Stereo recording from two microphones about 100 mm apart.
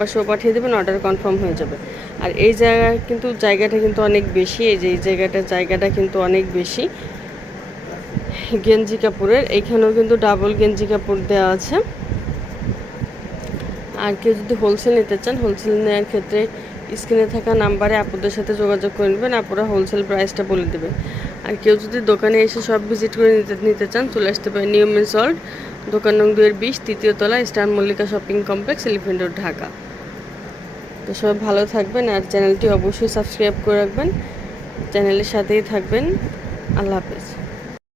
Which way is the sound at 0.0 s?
15° right (ahead or behind).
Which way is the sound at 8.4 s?
10° right (ahead or behind).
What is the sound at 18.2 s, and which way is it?
Speech, 15° right (ahead or behind).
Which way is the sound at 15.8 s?
5° left (ahead or behind).